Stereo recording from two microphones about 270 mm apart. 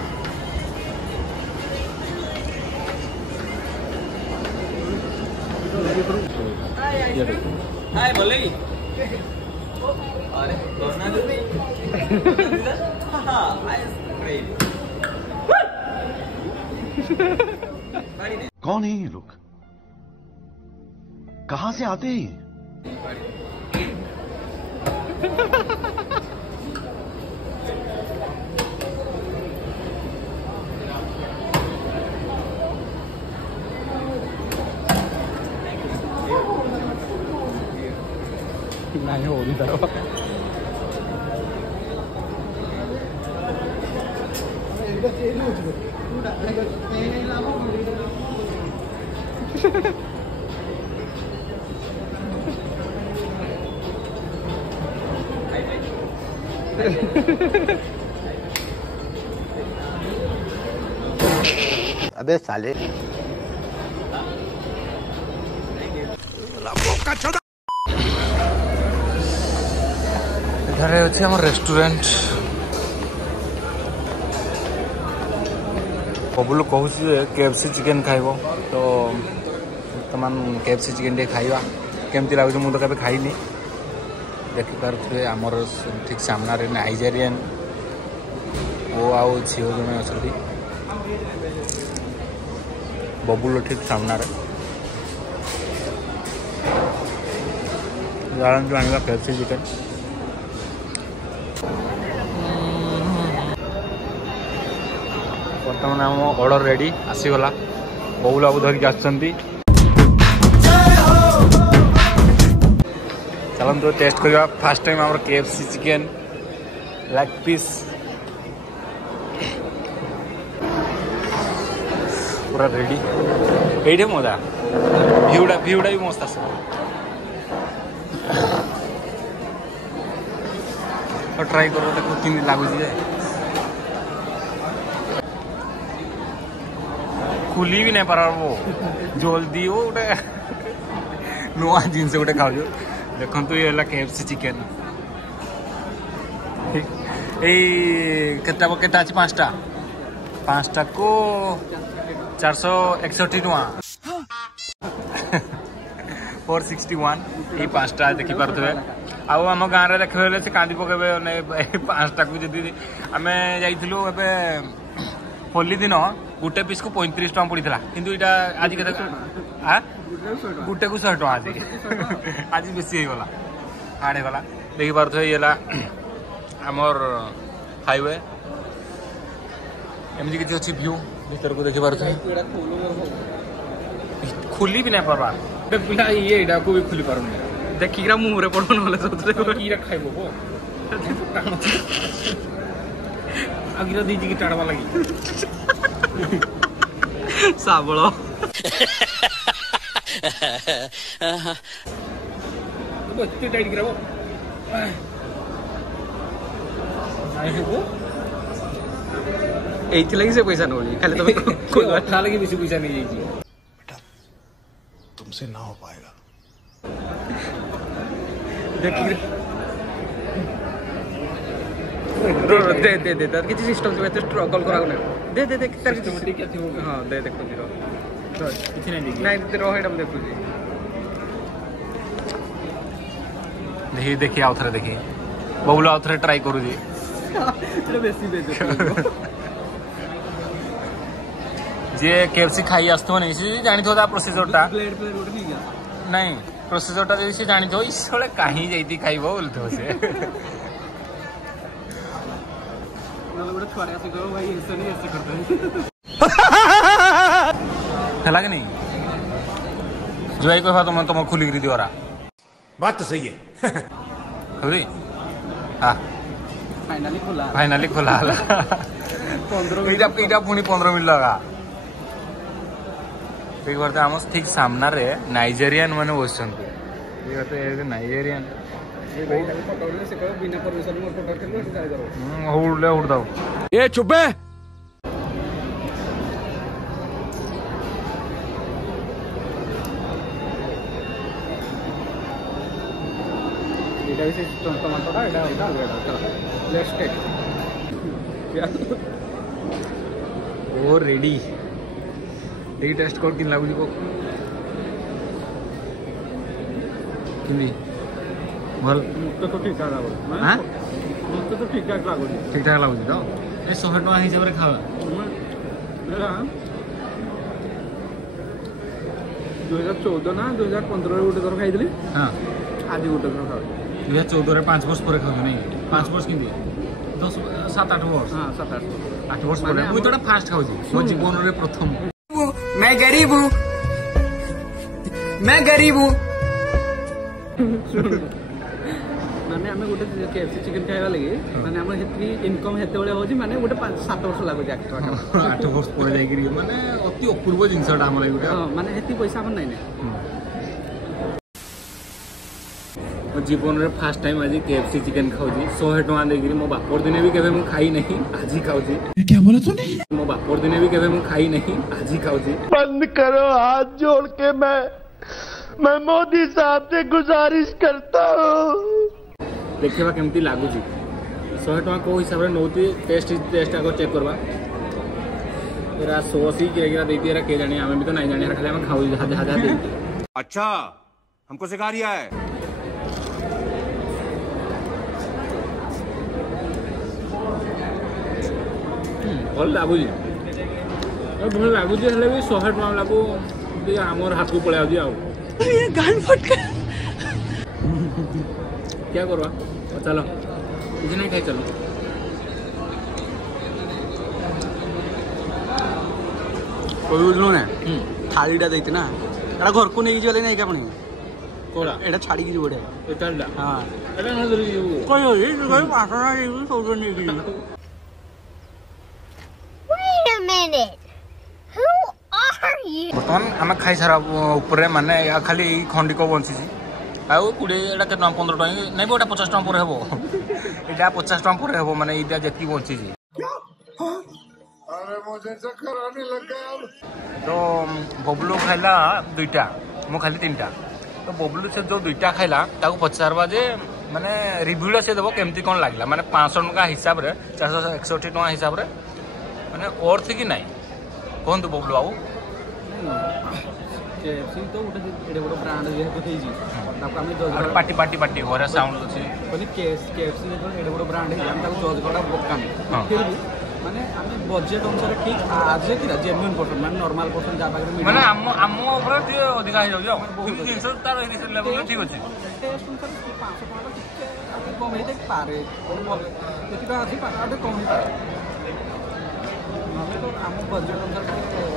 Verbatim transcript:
हाय बोले अरे कोरोना जो भी हाँ कौन है ये लोग? कहाँ से आते हैं? नहीं हो नहीं तरफ अबे साले इधर अच्छे आम रेस्टोरेंट बबुल कहूँ केएफसी चिकेन खाइब तो बर्तमान केएफसी चिकेन टे खाइबा केमती लगुच मुझे तो खाइनी देखिपे आमर ठीक सामने नाइजेरियन वो आउ झील जमे अच्छा बबुल ठीक सामने जानते आने केएफसी चिकेन बर्तमान आम ऑर्डर रेडी आसीगला बबुल बाबू धरिक आसुँच चलते टेस्ट करवा फास्ट टाइम आम केएफसी चिकेन लेग पीस पूरा रेडी ये मजा भ्यूटा भ्यूटा भी मस्त आस ट्राई कर देखो कि लगुच खुली भी नहीं पार वो जल्दी वो गोटे नुआ जिनस गोटे खाऊ देखो तो ये केएफसी चिकेन केटा केटा अच्छी पाँचटा पाँचटा को चार सौ एकसठी फोर सिक्सटी वन ये पाँचटा देखिपे आउ आम गाँव में देखे से कांदी पके पाँचटा को जी आम जाइलु होली दिन गोटे पीस को पैंतीस टाँग पड़ा किंतु इटा आज के गोटे को शहे टाँग आज आज बेसी होगा हार्ड होगा देखिपे ये आमर हाईवे एमती किसी अच्छी व्यू भीतर को देखिपे खुली भी नहीं पार्बा पिला ये को भी खुली पार देखिक मुहरे पड़ो ना खाइब आगे दीजी की टाड़वा लगी साबल लगी से पैसा नौली खाली तो लगे बेसी पैसा नहीं बेटा तुमसे ना हो पाएगा दे दे दे तार किसी सिस्टम से बेहतर स्ट्रगल करा ना दे दे दे तार सिस्टमैटिक क्या थी हां दे देखो जीरो तो किछ नहीं नहीं दे रहो हेडम देखो जी देखिए देखिए आउ थरे देखिए बबुल आउ थरे ट्राई करू जी तो बेसी दे दे जे केएफसी खाई आस्तो नहीं सी जानि थोदा प्रोसीजरटा प्लेट प्लेट रोटी नहीं गया नहीं प्रोसीजरटा जे सी जानि थो इसले काहे जाईती खाइबो बोलतो से एवढं छोड्या सगळं भाई इंस्टाने असं करतोय ह्याला की नाही जो एक तो मन तो मैं खुली दी वाला बात तो सही है हाँ फाइनली खुला फाइनली खुला पंद्रह पुणी पंद्रह मिनट लगा ठीक करते आम ठीक सामना रे नाइजेरियन मैंने बस नाइजेरियन ये चुप है ओ रेडी ये टेस्ट कर किन लागुची को किंदी भल मुक्त तो ठीक ठाक लागो हां मुक्त तो ठीक ठाक लागो ठीक ठाक लागो तो ए सौ टका हिसाब रे खावा दो हज़ार चौदह ना दो हज़ार पंद्रह रे उठे तर खाइदली हां आज उठे तर खावा दो हज़ार चौदह रे पाँच वर्ष पर खावा नहीं पाँच वर्ष किंदी दस सात आठ वर्ष हां सात आठ आठ वर्ष पर मुई तोटा फास्ट खाउची मो जीवन रे प्रथम मैं गरीब हूँ मैं गरीब हूँ माने आमे गोटे केएफसी चिकन खाइबा लगे माने हमर हेतरी इनकम हेते बेले होजी माने गोटे पाँच सात वर्ष लागो जाक आठ वर्ष पर जाई करी माने अति अपूर्व जिंसटा हमर गोटे हां माने हेती पैसा हमर नै नै मो जीवन रे फर्स्ट टाइम आज केएफसी चिकन खाउजी सौ टका दे करी मो बापर दिने भी केबे मु खाई नहीं आज ही खाउजी क्या बोला तूने मो बापर दिने भी केबे मु खाई नहीं आज ही खाउजी बंद करो हाथ जोड़ के मैं मैं मोदी साहब से गुजारिश करता हूं देखिबा केमती लागुजी सौ टका को हिसाब रे नौती टेस्ट टेस्ट आको चेक करबा एरा सॉस ही के गिरा देती एरा के जानी हमें भी तो नहीं जानी खाली हम खाउजी हाथ हाथ दे अच्छा हमको सिखा रिया है भल लगुच भल लगुच भी शहे टका लागू आमर हाथ को पड़े क्या करवा चलो कुछ नहीं खाई चलो कोई बुझलो ना थालीटा देते ना एटा घर को नहीं चले नहीं क्या अपने कोड़ा एटा छाड़ी की जोड़े ए थालीटा हां एटा ना धरि कोई होई कोई पासना रे सोचो नहीं की बर्तमान आम खाई सारा ऊपर माने खाली खंडिक बंची आउ कोड़े एटा के पंद्रह टका नहीं बोटा पचास टका पर हेबो एटा पचास टका पर हेबो माने इटा जेती बंची अरे मुझे चक्कर आने लगा तो बबलू खाइला दुईटा मु खाली तीनटा तो बबलू से जो दुईटा खाइला ताको पचारबा जे माने रिव्यूला से देबो केमती कोन लागला माने पाँच सौ टका हिसाब रे चार सौ इकसठ टका हिसाब रे माने अर्थ कि नहीं कौन तो बबलू बाबू केएफसी तो उठे एडे बड़ ब्रांड जे तो हेजी ताको हम जज पार्टी पार्टी पार्टी होरा साउंड अछि कोनी केएफसी जे एडे बड़ ब्रांड हे हम ताको जज करा बोका फिर भी माने हम बजट अनुसार ठीक आज कि जेन्युइन पर्सन माने नॉर्मल पर्सन जा पाके माने हम हम ऊपर जे अधिका हो जाउ किंतु जिंस तार ए लेवल ठीक अछि टेस्ट अनुसार पाँच सौ टका ठीक आके कम हे देख पारे एतिका अछि पाटे कम हे पारे तो आम बजट अनुसार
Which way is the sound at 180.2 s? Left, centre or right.
Centre.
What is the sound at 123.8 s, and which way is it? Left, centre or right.
Speech, centre.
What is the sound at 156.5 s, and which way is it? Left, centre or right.
A man's voice, centre.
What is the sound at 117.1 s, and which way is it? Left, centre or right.
Speech, centre.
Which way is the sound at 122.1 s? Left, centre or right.
Centre.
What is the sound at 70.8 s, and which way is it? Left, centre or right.
A man's voice, centre.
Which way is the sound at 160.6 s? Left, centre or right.
Centre.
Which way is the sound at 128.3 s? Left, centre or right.
Centre.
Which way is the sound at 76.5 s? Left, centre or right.
Centre.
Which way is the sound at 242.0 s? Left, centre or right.
Centre.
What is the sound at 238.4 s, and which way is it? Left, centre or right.
A man's voice, centre.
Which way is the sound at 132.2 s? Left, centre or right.
Centre.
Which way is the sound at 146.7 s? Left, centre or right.
Centre.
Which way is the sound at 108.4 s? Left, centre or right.
Centre.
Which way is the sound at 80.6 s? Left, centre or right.
Centre.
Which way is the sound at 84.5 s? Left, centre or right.
Centre.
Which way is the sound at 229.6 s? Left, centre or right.
Centre.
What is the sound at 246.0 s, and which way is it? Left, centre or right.
A man's voice, centre.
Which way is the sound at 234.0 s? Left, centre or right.
Centre.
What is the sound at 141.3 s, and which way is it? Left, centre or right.
A man's voice, centre.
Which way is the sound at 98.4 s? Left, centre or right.
Centre.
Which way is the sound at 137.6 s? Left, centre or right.
Centre.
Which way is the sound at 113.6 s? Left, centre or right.
Centre.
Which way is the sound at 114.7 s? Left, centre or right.
Centre.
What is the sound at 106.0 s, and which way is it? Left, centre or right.
Speech, centre.